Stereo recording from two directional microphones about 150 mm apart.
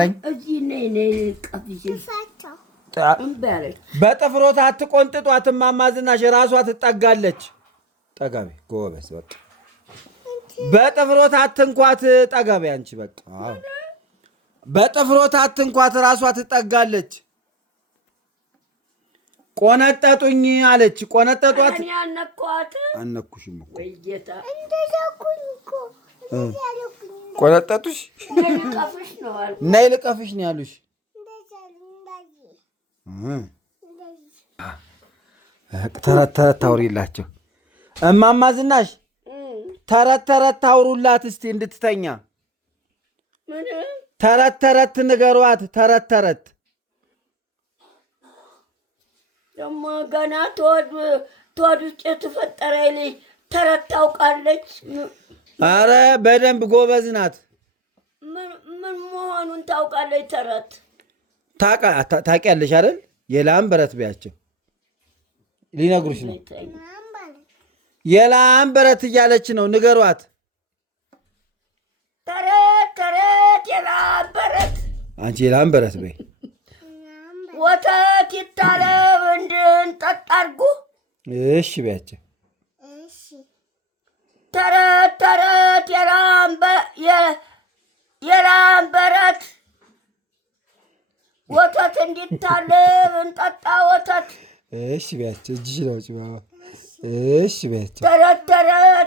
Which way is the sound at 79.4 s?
35° right (ahead or behind).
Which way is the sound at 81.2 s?
50° right (ahead or behind).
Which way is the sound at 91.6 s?
40° right (ahead or behind).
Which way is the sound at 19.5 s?
90° right.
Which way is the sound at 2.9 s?
25° right (ahead or behind).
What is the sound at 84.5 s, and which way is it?
Singing, 35° right (ahead or behind).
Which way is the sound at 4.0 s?
50° right (ahead or behind).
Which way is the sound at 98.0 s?
30° right (ahead or behind).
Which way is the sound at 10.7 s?
55° right (ahead or behind).